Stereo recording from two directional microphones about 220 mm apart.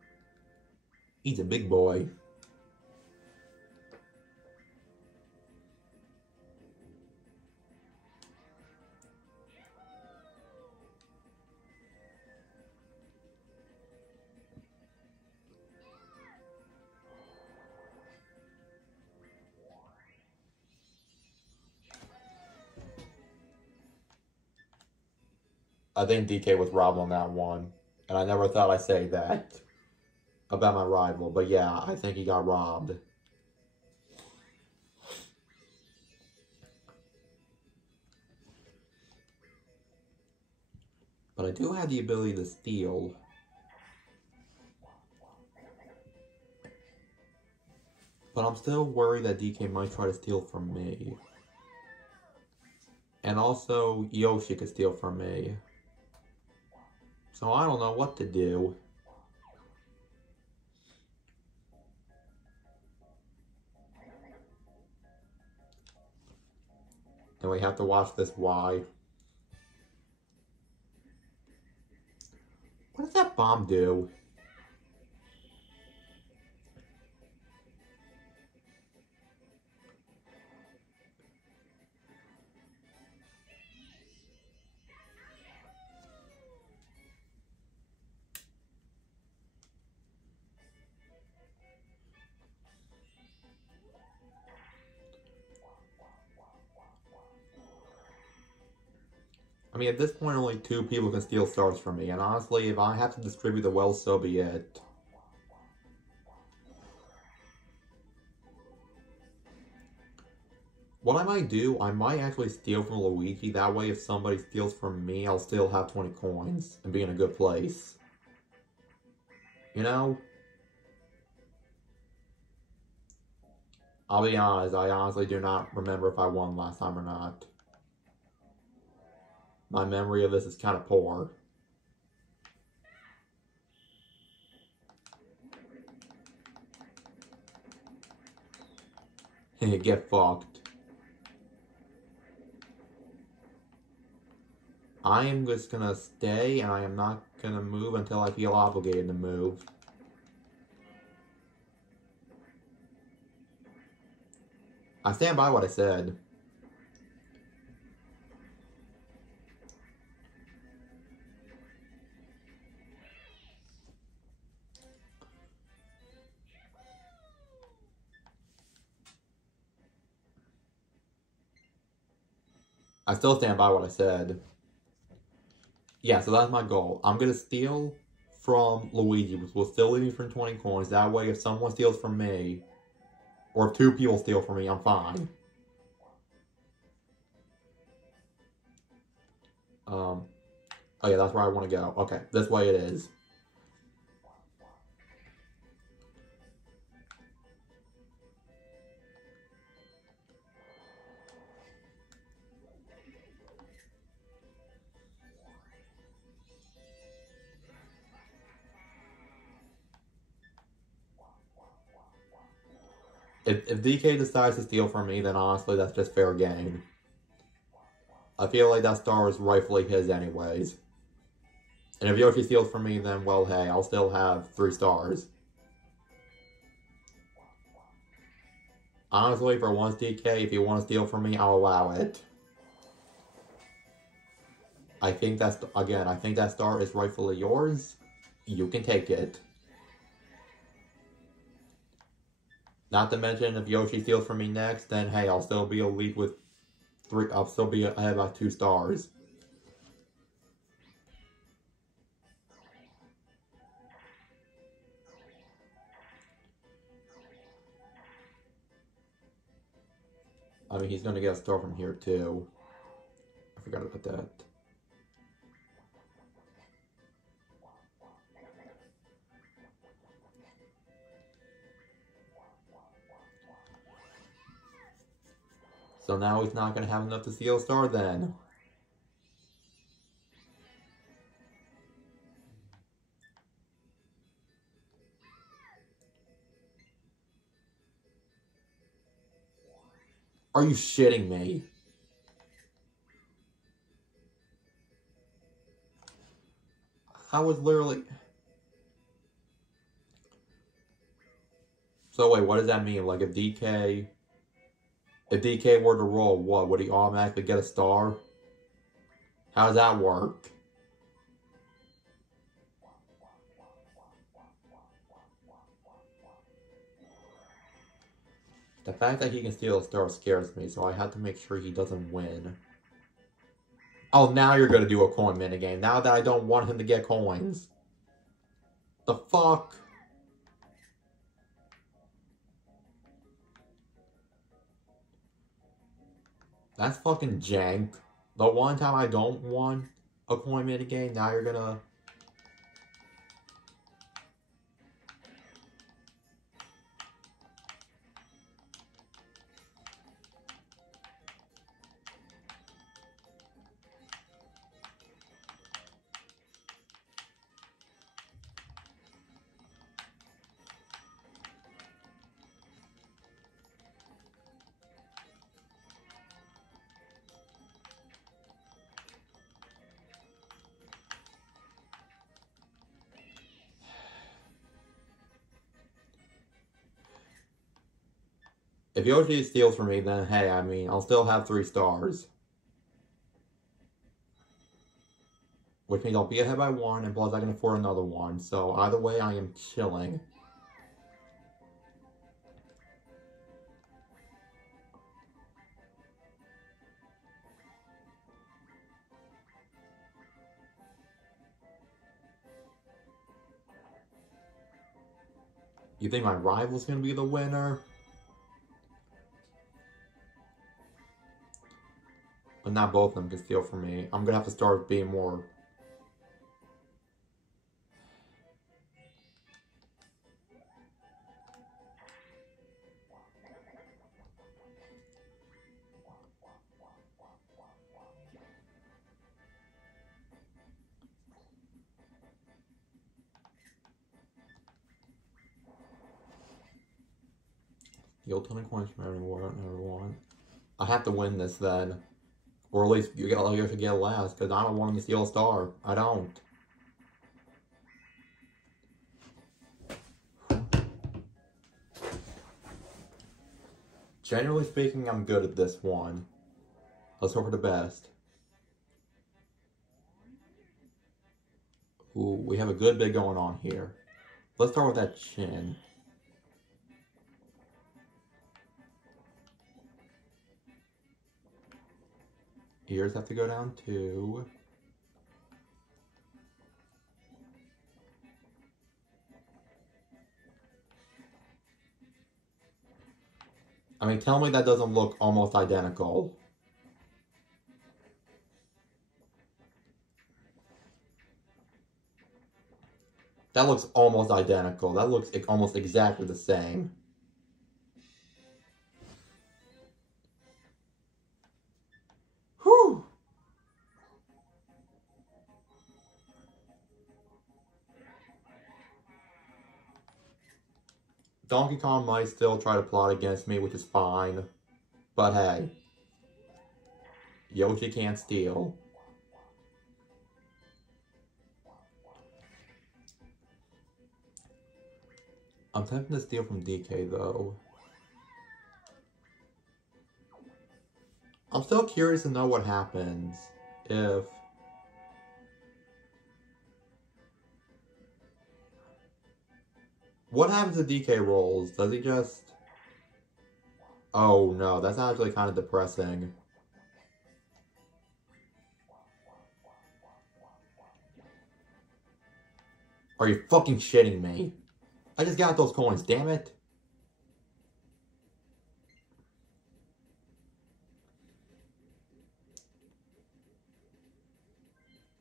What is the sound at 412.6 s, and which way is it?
Speech, 25° right (ahead or behind).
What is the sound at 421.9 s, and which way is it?
Music, 5° right (ahead or behind).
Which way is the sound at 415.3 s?
5° right (ahead or behind).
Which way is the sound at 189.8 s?
25° right (ahead or behind).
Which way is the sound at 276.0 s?
20° right (ahead or behind).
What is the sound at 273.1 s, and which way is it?
Music, centre (ahead or behind).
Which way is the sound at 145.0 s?
25° right (ahead or behind).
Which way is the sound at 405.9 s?
25° right (ahead or behind).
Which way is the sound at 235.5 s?
20° right (ahead or behind).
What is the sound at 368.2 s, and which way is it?
Music, 30° right (ahead or behind).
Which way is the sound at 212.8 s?
5° right (ahead or behind).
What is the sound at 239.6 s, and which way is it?
Music, 5° right (ahead or behind).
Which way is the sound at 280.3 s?
5° right (ahead or behind).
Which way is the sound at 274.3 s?
5° right (ahead or behind).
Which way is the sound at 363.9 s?
30° right (ahead or behind).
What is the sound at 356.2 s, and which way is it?
Typing, 30° right (ahead or behind).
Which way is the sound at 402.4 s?
5° right (ahead or behind).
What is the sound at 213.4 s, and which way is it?
Speech, 20° right (ahead or behind).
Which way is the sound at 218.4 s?
25° right (ahead or behind).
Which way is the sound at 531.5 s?
25° right (ahead or behind).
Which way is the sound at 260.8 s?
25° right (ahead or behind).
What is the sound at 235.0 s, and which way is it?
Speech, 20° right (ahead or behind).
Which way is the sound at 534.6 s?
5° right (ahead or behind).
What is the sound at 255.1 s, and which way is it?
Music, 5° right (ahead or behind).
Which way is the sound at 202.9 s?
5° right (ahead or behind).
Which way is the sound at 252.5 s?
5° right (ahead or behind).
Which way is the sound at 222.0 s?
25° right (ahead or behind).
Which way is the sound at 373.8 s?
20° right (ahead or behind).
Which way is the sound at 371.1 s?
20° right (ahead or behind).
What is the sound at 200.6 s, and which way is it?
Music, 5° right (ahead or behind).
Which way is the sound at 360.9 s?
20° right (ahead or behind).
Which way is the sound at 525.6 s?
20° right (ahead or behind).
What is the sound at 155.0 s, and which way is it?
Speech, 25° right (ahead or behind).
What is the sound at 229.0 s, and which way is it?
Speech, 25° right (ahead or behind).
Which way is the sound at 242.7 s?
20° right (ahead or behind).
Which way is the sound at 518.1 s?
20° right (ahead or behind).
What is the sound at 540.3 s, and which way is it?
Speech, 20° right (ahead or behind).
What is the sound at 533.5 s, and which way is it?
Music, 5° right (ahead or behind).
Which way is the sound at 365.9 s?
30° right (ahead or behind).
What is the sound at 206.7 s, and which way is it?
Music, 5° right (ahead or behind).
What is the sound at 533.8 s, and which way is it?
Speech, 20° right (ahead or behind).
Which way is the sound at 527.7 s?
5° right (ahead or behind).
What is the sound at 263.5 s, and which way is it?
Speech, 25° right (ahead or behind).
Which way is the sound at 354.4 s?
30° right (ahead or behind).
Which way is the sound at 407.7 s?
Centre (ahead or behind).